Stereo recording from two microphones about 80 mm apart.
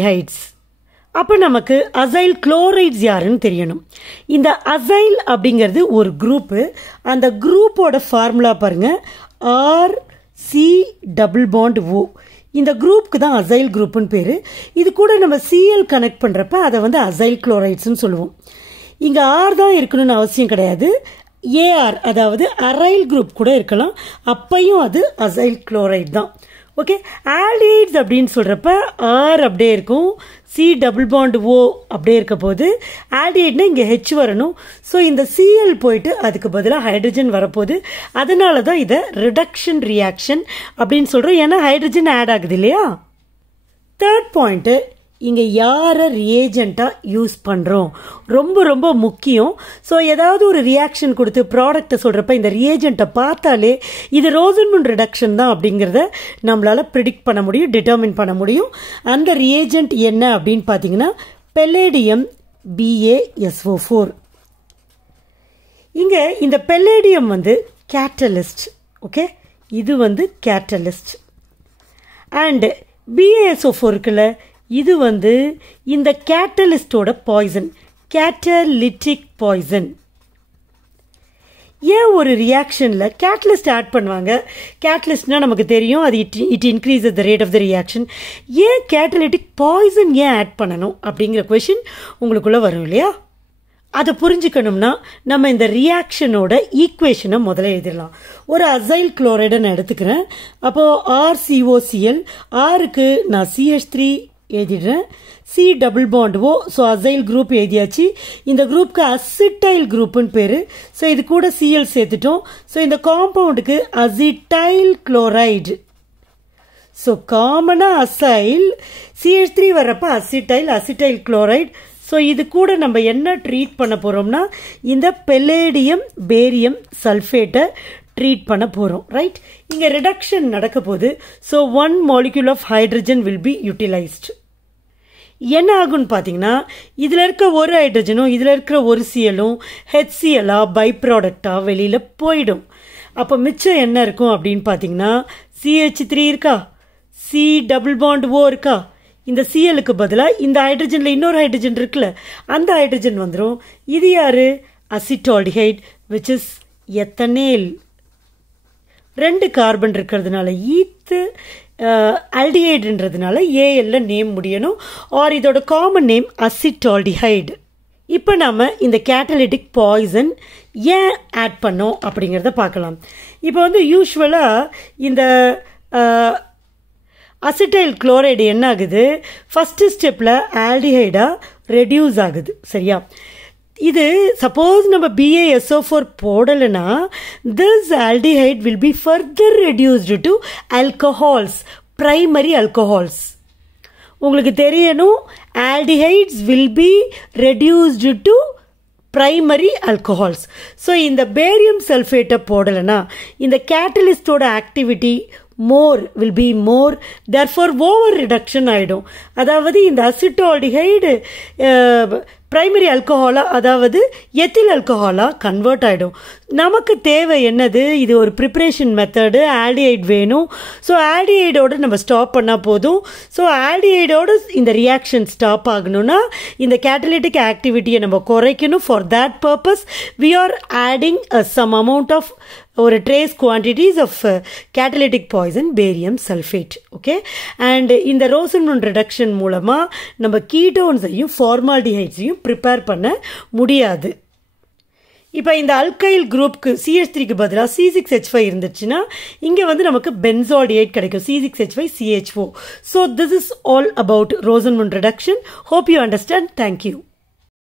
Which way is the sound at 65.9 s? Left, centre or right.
Right.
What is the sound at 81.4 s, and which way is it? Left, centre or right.
Speech, right.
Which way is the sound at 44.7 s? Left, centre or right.
Right.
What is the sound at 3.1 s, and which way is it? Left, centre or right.
Speech, centre.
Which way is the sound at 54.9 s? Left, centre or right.
Right.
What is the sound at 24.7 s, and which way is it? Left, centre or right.
A woman's voice, right.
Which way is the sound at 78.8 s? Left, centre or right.
Centre.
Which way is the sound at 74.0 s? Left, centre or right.
Centre.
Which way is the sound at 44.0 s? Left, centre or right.
Right.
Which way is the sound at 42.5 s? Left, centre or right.
Right.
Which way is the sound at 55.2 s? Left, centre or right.
Right.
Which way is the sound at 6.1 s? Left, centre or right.
Right.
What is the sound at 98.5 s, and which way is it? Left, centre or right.
A woman's voice, right.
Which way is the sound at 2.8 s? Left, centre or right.
Centre.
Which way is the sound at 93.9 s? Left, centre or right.
Centre.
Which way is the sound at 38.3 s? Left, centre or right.
Centre.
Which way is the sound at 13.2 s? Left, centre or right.
Right.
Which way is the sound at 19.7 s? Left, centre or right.
Right.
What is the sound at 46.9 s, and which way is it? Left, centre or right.
Speech, right.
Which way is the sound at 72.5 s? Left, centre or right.
Centre.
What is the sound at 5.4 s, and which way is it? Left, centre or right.
Speech, centre.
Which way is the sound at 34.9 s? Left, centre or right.
Right.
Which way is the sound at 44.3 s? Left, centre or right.
Right.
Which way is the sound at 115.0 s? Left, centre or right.
Right.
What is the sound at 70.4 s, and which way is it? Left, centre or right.
A woman's voice, right.